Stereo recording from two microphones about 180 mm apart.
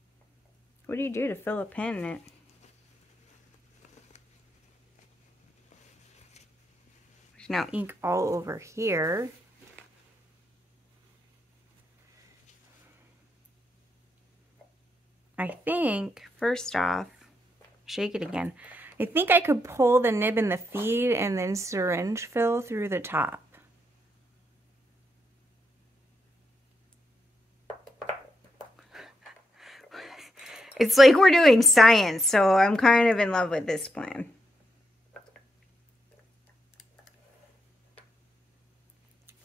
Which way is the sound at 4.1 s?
40° left (ahead or behind).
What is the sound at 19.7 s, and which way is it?
Speech, 15° right (ahead or behind).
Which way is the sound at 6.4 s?
35° left (ahead or behind).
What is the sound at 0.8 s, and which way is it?
Speech, 15° left (ahead or behind).